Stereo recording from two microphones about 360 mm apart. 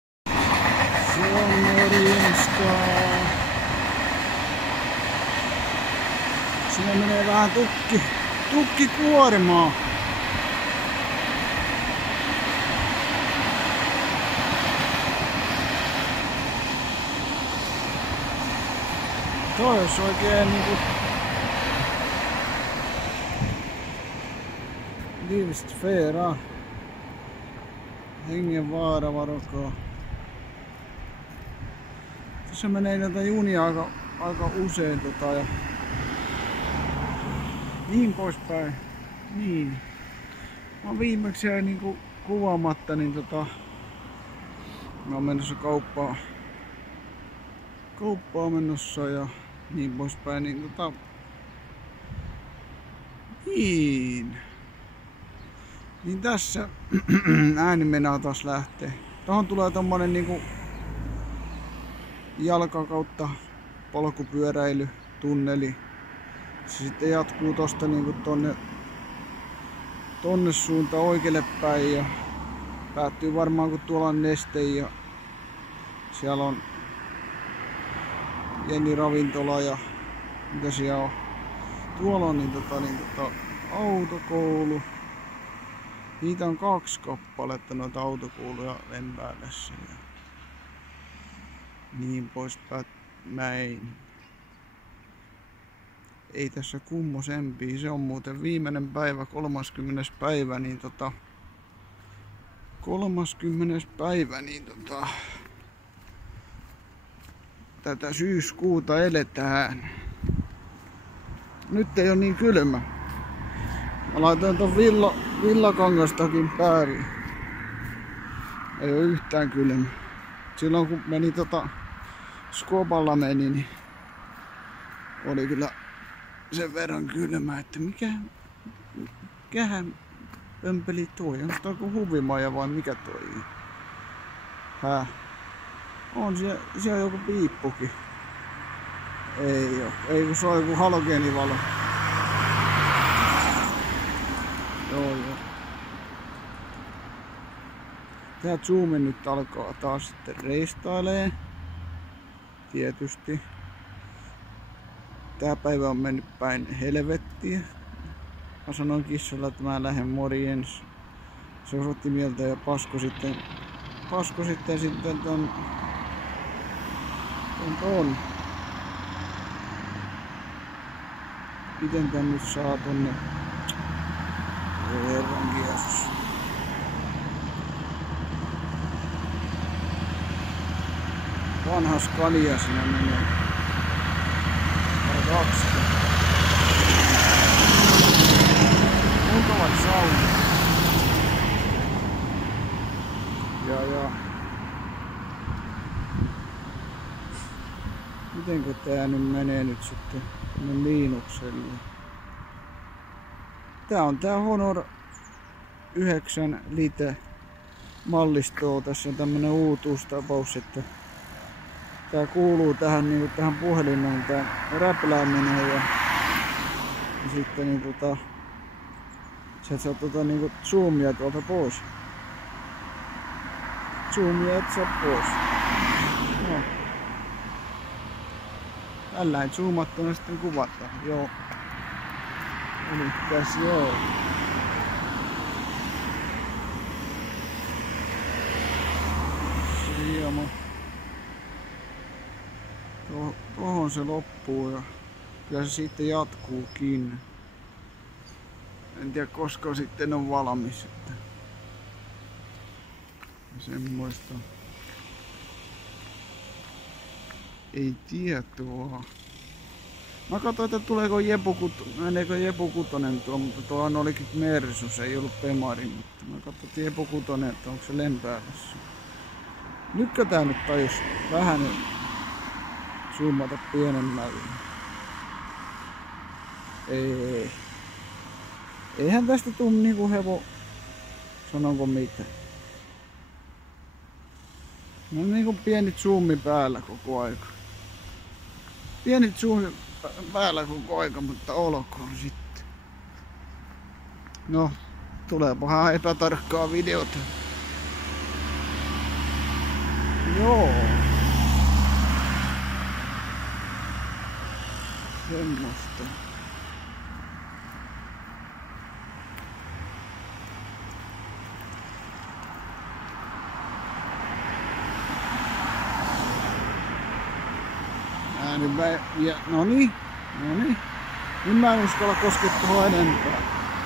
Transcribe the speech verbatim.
Suomi-Rimska. Siinä menee vähän tukki, tukki kuormaa. Toi olisi oikein niinku livsfara. Hengenvaara, varokaa. Tässä menee näitä junia aika, aika usein tota ja niin poispäin. Niin. Mä viimeksi jäin niinku kuvaamatta, niin tota mä oon menossa kauppaan. Kauppaan menossa ja niin poispäin, niin tota niin. Niin tässä ääni mennään taas lähtee. Tuohon tulee tommonen niinku jalka kautta polkupyöräily, tunneli. Se sitten jatkuu tosta niinku tonne, tonne suuntaan oikealle päin ja päättyy varmaan kun tuolla on Neste ja siellä on Jenni ravintola ja mitä siellä on. Tuolla on niin tota, niin tota, autokoulu. Niitä on kaksi kappaletta noita autokouluja Lempälässä ja niin poispäin mäin. Ei tässä kummosempia, se on muuten viimeinen päivä, kolmaskymmenes päivä, niin tota kolmaskymmenes päivä, niin tota tätä syyskuuta eletään. Nyt ei ole niin kylmä. Mä laitoin ton villa, villakangastakin päälle. Ei ole yhtään kylmä. Silloin kun meni tota Skopalla meni, niin oli kyllä sen verran kylmä, että mikä mikähän pömpeli toi? Onko toi kuin huvimaja vai mikä toi? Häh? On siellä, siellä joku piippukin. Ei oo. Ei kun se on joku halogeenivalo. Joo joo. Tää Zoomi nyt alkaa taas sitten reistailee. Tietysti. Tää päivä on mennyt päin helvettiä. Mä sanoin kissalle, että mä lähden morjens. Se osoitti mieltä ja pasko sitten Olisiko sitten sitten ton, ton, ton. Miten tän nyt saa tonne herrankin asus. Vanha Scania siinä menee. Kaksi. Muutamat saunat. Ja ja. Mitenkö tää nyt menee nyt sitten tänne miinukselle? Tää on tää Honor yhdeksän lite mallistoa. Tässä on tämmönen uutuustapaus, että tää kuuluu tähän niinku tähän puhelimeen tää räplääminen ja, ja sitten niinku tota sä et saa tota niinku zoomia tuolta pois. Zoomia et saa pois. No. Tällainen zoomattuna sitten kuvataan. Joo. Eli tässä joo. Se hieman. Tuohon se loppuu ja kyllä se sitten jatkuukin. En tiedä koska sitten on valmis. Että semmoista. Ei tietoa. Mä katsoin, että tuleeko Jepu Kutonen, meneekö Jepu Kutonen tuo, mutta tuohan olikin Mersu, se ei ollut Pemari, mutta mä katsoin Jepu Kutonen, että onko se Lempäälässä. Nytkö tää nyt tajus vähän zoomata pienemmälle? Ei. Eihän tästä tuu niinku hevo, sanonko mitä. No niinku pieni zoomi päällä koko aika. Pieni zoomi päällä koko aika, mutta olkoon sitten. No, tuleepahan epätarkkaa videota. Joo. Semmosta. Ja, no niin, no niin. Nyt mä en uskalla koskea tuohon enempää.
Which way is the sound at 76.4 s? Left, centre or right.
Right.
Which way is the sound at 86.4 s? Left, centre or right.
Centre.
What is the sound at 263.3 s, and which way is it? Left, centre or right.
Speech, centre.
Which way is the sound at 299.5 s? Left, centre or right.
Right.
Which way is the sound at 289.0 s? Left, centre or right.
Centre.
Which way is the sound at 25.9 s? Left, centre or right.
Centre.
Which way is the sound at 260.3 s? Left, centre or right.
Centre.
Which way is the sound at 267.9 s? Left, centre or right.
Centre.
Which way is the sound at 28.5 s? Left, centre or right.
Centre.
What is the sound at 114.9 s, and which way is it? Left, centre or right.
Speech, centre.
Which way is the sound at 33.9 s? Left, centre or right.
Right.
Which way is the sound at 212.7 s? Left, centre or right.
Centre.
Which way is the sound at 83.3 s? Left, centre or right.
Left.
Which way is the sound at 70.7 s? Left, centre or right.
Right.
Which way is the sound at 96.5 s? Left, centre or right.
Centre.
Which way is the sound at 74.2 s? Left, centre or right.
Centre.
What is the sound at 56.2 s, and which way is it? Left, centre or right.
A man's voice, centre.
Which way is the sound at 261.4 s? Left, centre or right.
Centre.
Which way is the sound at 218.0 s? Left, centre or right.
Centre.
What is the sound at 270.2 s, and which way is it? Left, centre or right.
Speech, centre.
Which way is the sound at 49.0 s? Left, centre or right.
Centre.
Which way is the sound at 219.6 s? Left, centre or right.
Centre.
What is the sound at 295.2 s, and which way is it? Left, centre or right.
Speech, centre.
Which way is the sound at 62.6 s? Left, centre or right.
Centre.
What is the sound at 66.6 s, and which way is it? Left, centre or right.
Speech, right.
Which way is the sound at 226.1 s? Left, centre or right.
Centre.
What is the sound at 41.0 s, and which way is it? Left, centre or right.
Speech, centre.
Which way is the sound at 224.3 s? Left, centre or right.
Centre.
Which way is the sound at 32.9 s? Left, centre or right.
Centre.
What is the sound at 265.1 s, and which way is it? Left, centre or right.
Speech, centre.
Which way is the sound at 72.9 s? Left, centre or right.
Centre.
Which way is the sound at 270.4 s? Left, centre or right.
Centre.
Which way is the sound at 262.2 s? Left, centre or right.
Centre.